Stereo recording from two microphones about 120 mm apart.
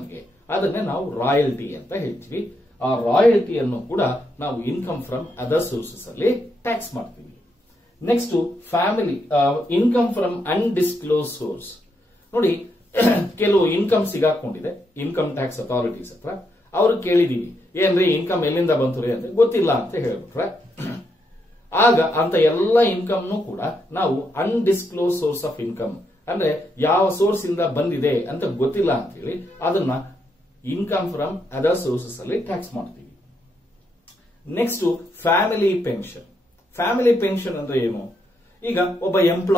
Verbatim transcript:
ಅದನ್ನೇ ನಾವು ರಾಯಲ್ಟಿ ಅಂತ ಹೇಳ್ತೀವಿ. ಆ ರಾಯಲ್ಟಿಯನ್ನು ಕೂಡ ನಾವು ಇನ್ಕಮ್ ಫ್ರಮ್ ಅದರ್ ಸೋರ್ಸಸ್ ಅಲ್ಲಿ ಟ್ಯಾಕ್ಸ್ ಮಾಡ್ತೀವಿ. Next family income from undisclosed source. ನೋಡಿ, ಕೆಲವು ಇನ್ಕಮ್ ಸಿಗಾಕೊಂಡಿದೆ ಇನ್ಕಮ್ ಟ್ಯಾಕ್ಸ್ ಅಥಾರಿಟೀಸ್ ಹತ್ರ. ಅವ್ರು ಕೇಳಿದೀವಿ, ಏನ್ರಿ ಇನ್ಕಮ್ ಎಲ್ಲಿಂದ ಬಂತು ರೀ ಅಂತ, ಗೊತ್ತಿಲ್ಲ ಅಂತ ಹೇಳ್ಬಿಟ್ರೆ, ಆಗ ಅಂತ ಎಲ್ಲ ಇನ್ಕಮ್ ಕೂಡ ನಾವು ಅನ್ಡಿಸ್ಕ್ಲೋಸ್ ಸೋರ್ಸ್ ಆಫ್ ಇನ್ಕಮ್, ಅಂದ್ರೆ ಯಾವ ಸೋರ್ಸ್ ಇಂದ ಬಂದಿದೆ ಅಂತ ಗೊತ್ತಿಲ್ಲ ಅಂತ ಹೇಳಿ ಅದನ್ನ ಇನ್ಕಮ್ ಫ್ರಮ್ ಅದರ್ ಸೋರ್ಸಸ್ ಅಲ್ಲಿ ಟ್ಯಾಕ್ಸ್ ಮಾಡ್ತೀವಿ. Next family pension. Family pension ಅಂದ್ರೆ ಏನು? ಈಗ ಒಬ್ಬ ಎಂಪ್ಲಾಯ್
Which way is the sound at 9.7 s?
15° left (ahead or behind).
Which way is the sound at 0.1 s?
20° left (ahead or behind).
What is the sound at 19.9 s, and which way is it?
Speech, 20° left (ahead or behind).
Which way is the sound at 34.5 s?
20° left (ahead or behind).